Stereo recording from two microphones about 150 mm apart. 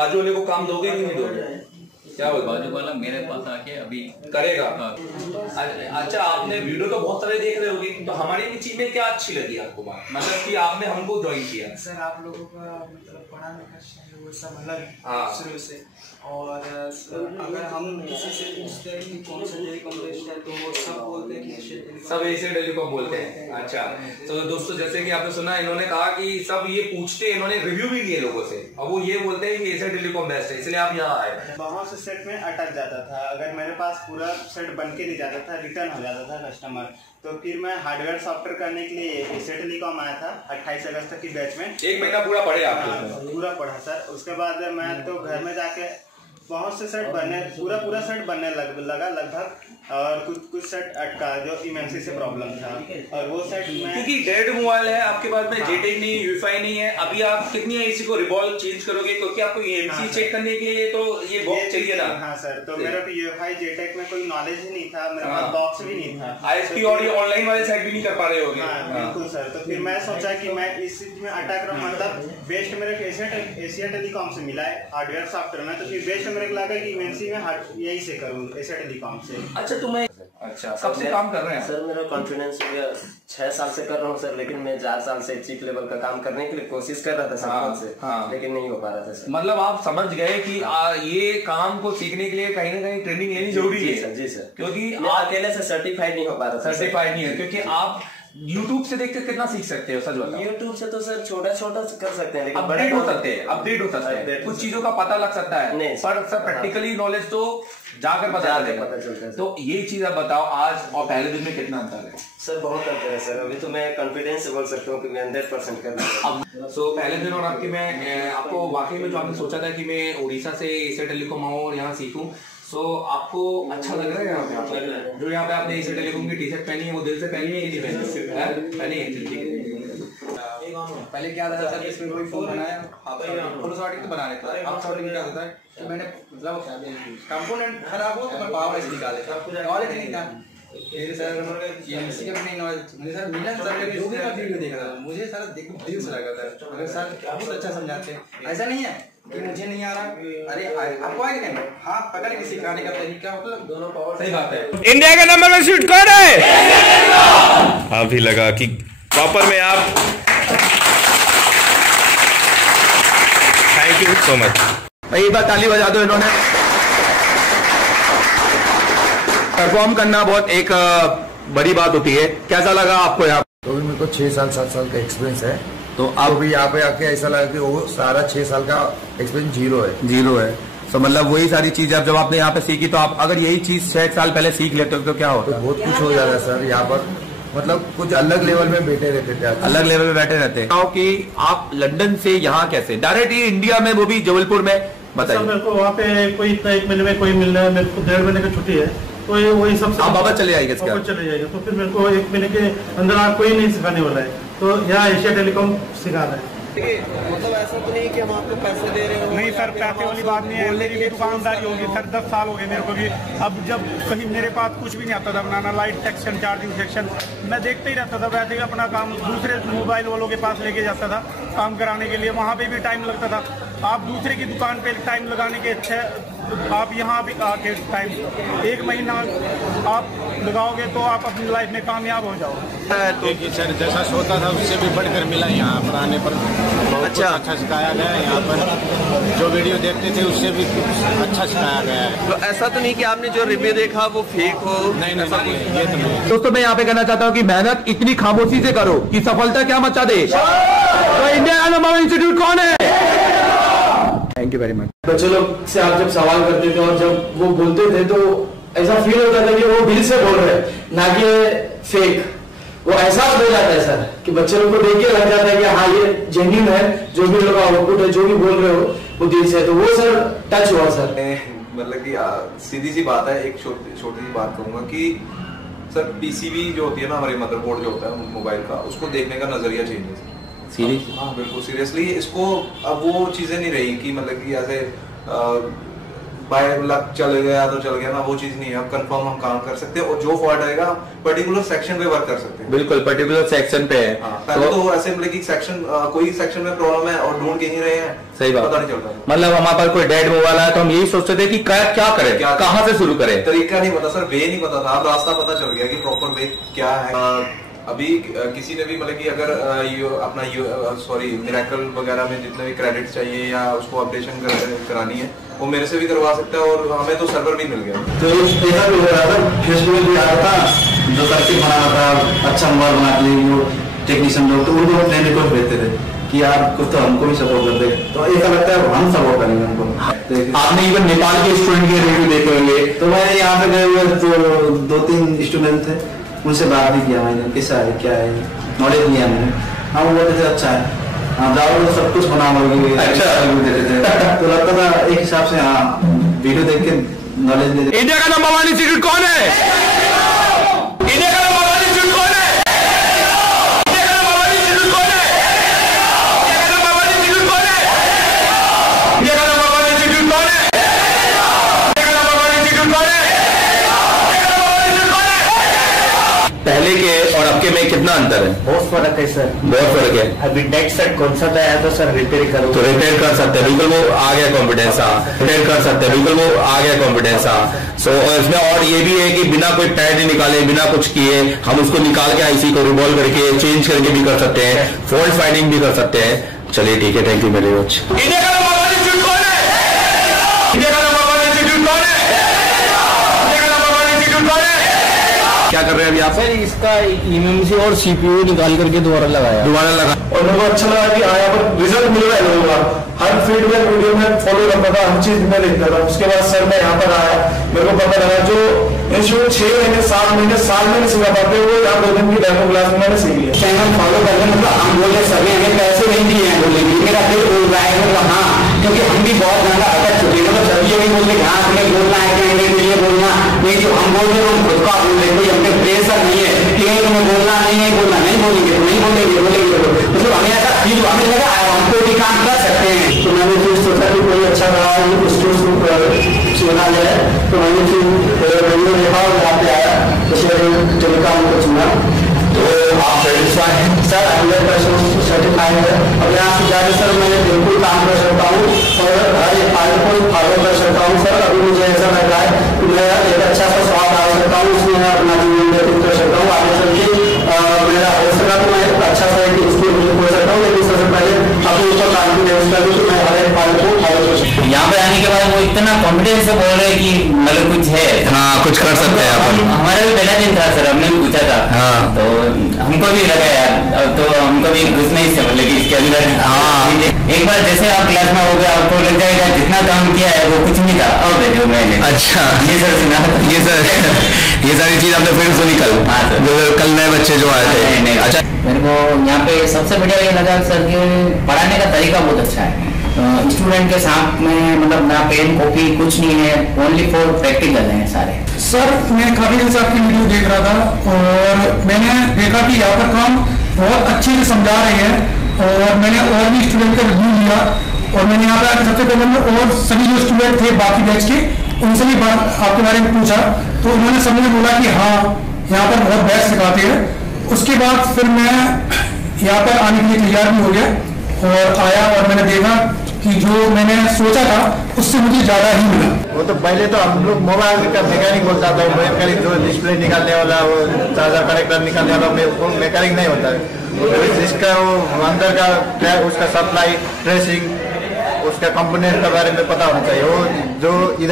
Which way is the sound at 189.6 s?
15° left (ahead or behind).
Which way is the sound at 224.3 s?
Centre (ahead or behind).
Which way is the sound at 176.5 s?
15° right (ahead or behind).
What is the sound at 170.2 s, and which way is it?
A man's voice, centre (ahead or behind).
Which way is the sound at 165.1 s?
Centre (ahead or behind).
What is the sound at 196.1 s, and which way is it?
A man's voice, 10° left (ahead or behind).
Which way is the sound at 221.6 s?
Centre (ahead or behind).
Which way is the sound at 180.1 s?
15° left (ahead or behind).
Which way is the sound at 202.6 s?
5° left (ahead or behind).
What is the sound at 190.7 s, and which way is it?
A man's voice, 10° right (ahead or behind).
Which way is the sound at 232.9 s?
Centre (ahead or behind).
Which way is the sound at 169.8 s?
10° left (ahead or behind).